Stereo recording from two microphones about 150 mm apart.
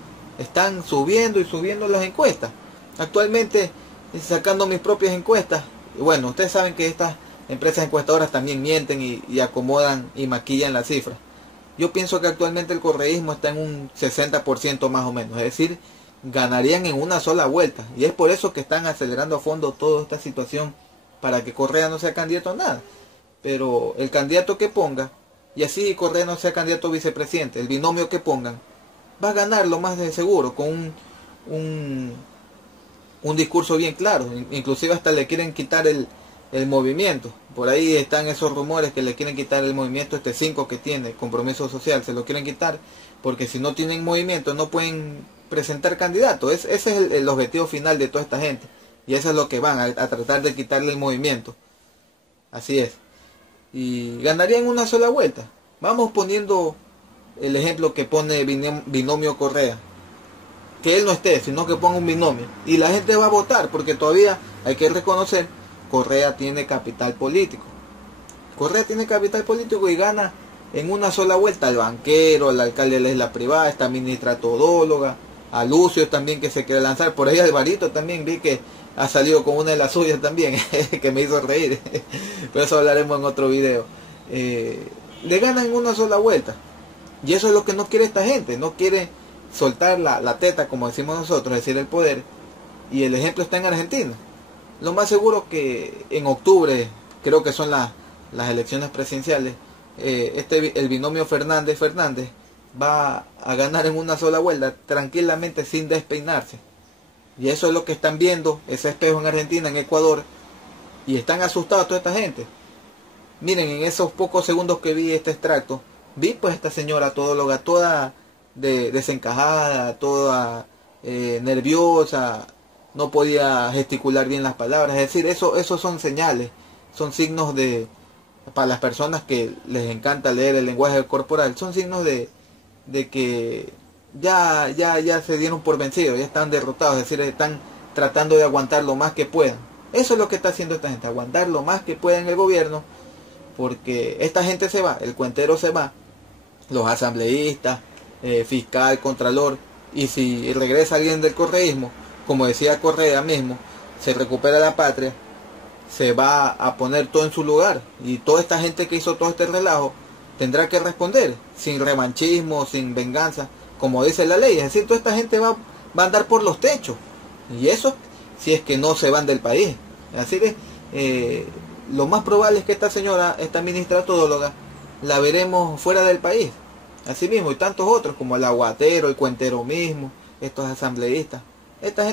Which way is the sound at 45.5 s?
40° left (ahead or behind).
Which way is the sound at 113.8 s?
40° left (ahead or behind).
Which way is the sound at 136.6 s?
40° left (ahead or behind).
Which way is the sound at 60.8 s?
35° left (ahead or behind).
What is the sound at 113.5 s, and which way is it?
Speech, 35° left (ahead or behind).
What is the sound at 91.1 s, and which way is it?
Speech, 40° left (ahead or behind).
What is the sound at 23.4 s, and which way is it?
Speech, 45° left (ahead or behind).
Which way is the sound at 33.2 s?
40° left (ahead or behind).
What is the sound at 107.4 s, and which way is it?
Speech, 40° left (ahead or behind).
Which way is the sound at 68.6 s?
40° left (ahead or behind).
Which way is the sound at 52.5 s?
40° left (ahead or behind).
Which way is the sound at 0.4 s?
40° left (ahead or behind).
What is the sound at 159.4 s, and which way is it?
Speech, 40° left (ahead or behind).